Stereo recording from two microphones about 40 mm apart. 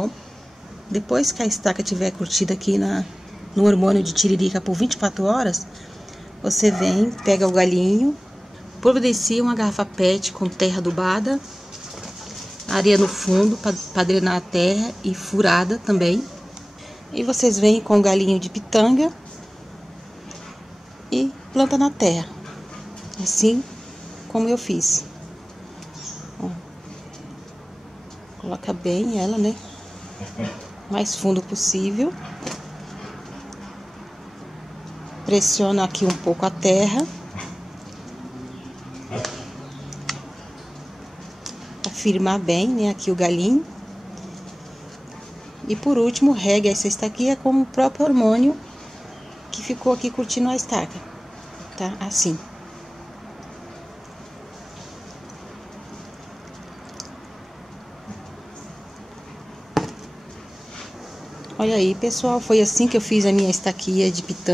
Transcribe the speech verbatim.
Depois que a estaca tiver curtida aqui na, no hormônio de tiririca por vinte e quatro horas, você vem, pega o galinho, providencia uma garrafa pet com terra adubada, areia no fundo para drenar a terra e furada também. E vocês vêm com o galinho de pitanga e planta na terra, assim como eu fiz. Ó. Coloca bem ela, né? Mais fundo possível. Pressiona aqui um pouco a terra. Para firmar bem, né? Aqui o galinho. E por último, regue essa estaquinha com o próprio hormônio que ficou aqui curtindo a estaca. Tá? Assim. Olha aí, pessoal, foi assim que eu fiz a minha estaquinha de pitanga.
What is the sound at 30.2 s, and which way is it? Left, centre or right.
Speech, centre.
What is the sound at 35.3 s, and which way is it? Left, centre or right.
A woman's voice, centre.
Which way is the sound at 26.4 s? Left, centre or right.
Centre.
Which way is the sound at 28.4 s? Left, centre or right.
Centre.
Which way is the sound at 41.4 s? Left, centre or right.
Centre.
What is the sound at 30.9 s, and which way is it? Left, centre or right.
A woman's voice, centre.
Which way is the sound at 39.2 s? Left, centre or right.
Centre.